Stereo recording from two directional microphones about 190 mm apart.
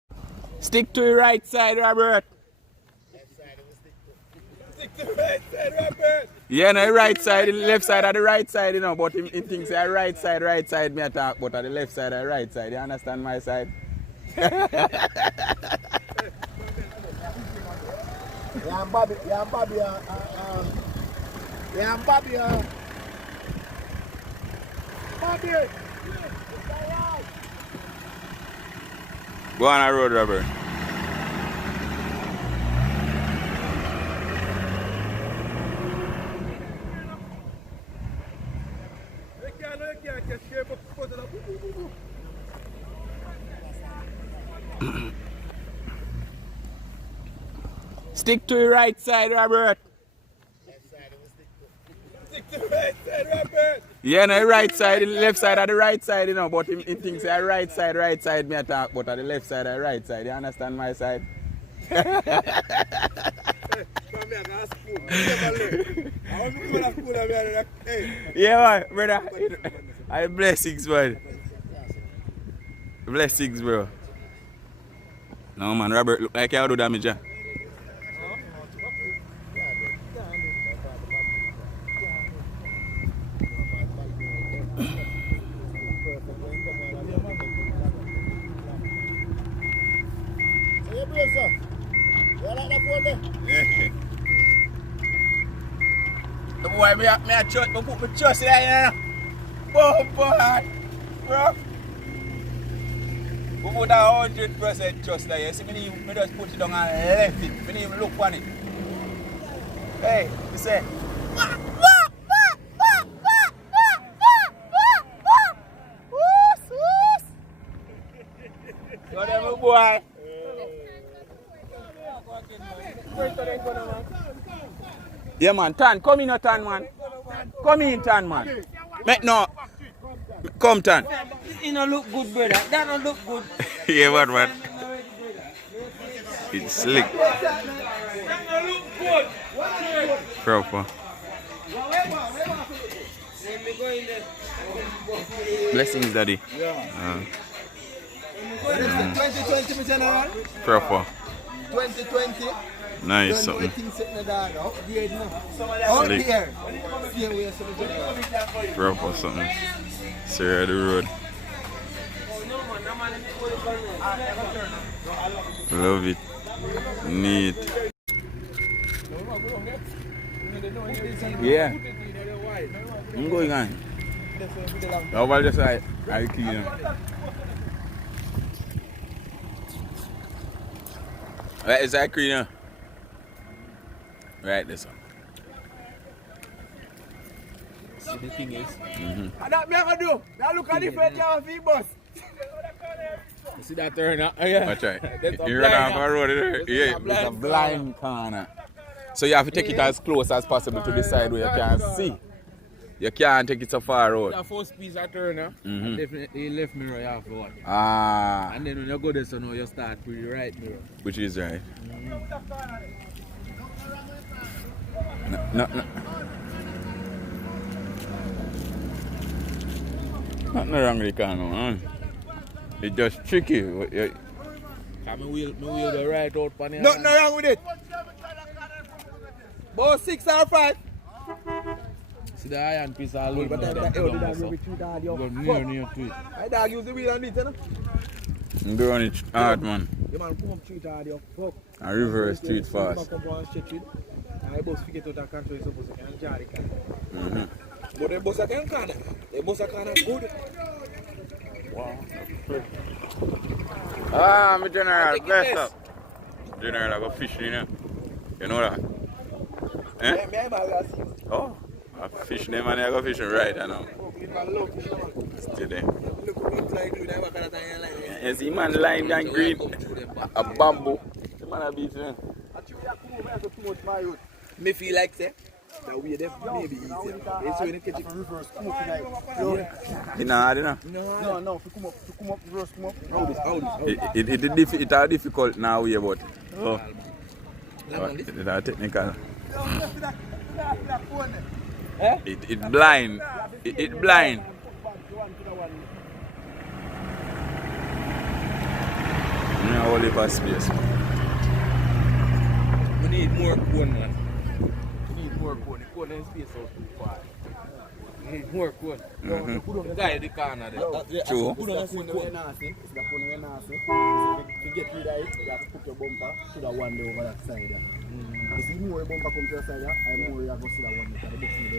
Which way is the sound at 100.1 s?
25° right (ahead or behind).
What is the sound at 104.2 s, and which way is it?
Speech, 20° right (ahead or behind).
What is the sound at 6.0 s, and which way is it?
A man's voice, 45° left (ahead or behind).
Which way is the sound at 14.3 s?
20° left (ahead or behind).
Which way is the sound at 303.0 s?
60° left (ahead or behind).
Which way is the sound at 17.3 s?
20° left (ahead or behind).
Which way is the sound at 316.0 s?
30° right (ahead or behind).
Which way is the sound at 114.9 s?
15° right (ahead or behind).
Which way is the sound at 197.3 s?
15° left (ahead or behind).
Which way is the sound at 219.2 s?
35° left (ahead or behind).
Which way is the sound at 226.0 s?
40° left (ahead or behind).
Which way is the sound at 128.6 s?
15° left (ahead or behind).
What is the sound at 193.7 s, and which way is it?
Speech, 45° left (ahead or behind).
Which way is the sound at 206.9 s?
55° left (ahead or behind).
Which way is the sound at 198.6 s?
Centre (ahead or behind).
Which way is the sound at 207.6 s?
15° left (ahead or behind).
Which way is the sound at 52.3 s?
35° left (ahead or behind).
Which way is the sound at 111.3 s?
10° right (ahead or behind).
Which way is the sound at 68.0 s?
10° left (ahead or behind).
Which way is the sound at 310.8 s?
30° right (ahead or behind).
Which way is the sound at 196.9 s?
35° left (ahead or behind).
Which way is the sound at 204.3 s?
30° left (ahead or behind).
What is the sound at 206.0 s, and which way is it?
Speech, 60° left (ahead or behind).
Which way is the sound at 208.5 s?
55° left (ahead or behind).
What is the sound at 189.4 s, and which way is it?
A man's voice, 60° right (ahead or behind).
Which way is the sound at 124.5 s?
40° right (ahead or behind).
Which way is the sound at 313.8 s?
15° left (ahead or behind).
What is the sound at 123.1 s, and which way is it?
Speech, 20° right (ahead or behind).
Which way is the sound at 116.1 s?
20° right (ahead or behind).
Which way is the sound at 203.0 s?
5° left (ahead or behind).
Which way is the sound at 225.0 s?
40° left (ahead or behind).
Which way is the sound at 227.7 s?
Centre (ahead or behind).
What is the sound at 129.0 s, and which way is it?
Speech, centre (ahead or behind).